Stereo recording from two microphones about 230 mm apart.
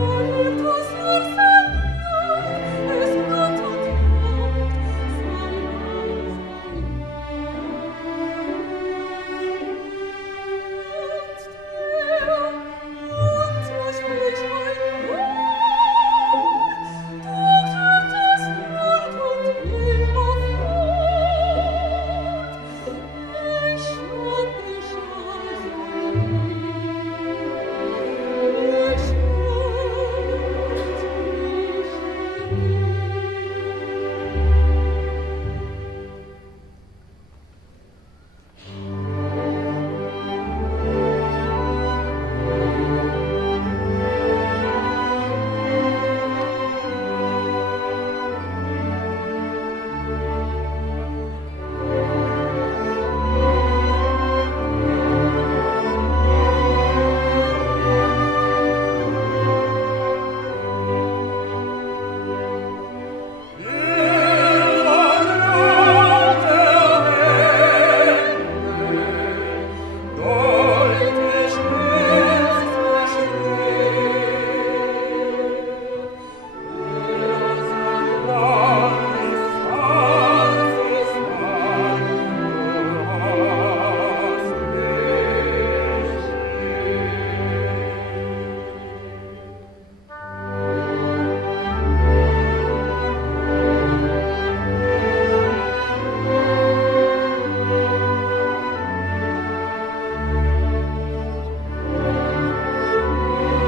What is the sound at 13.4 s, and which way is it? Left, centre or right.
Music, centre.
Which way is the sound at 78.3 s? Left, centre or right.
Centre.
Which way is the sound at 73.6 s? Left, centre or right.
Centre.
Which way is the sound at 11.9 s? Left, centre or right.
Centre.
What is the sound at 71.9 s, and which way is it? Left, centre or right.
Music, centre.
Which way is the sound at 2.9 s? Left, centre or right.
Centre.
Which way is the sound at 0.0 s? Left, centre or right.
Centre.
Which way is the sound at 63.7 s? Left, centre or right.
Centre.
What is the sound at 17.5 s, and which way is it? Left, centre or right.
Music, centre.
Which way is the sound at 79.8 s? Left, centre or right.
Centre.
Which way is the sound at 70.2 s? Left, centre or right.
Centre.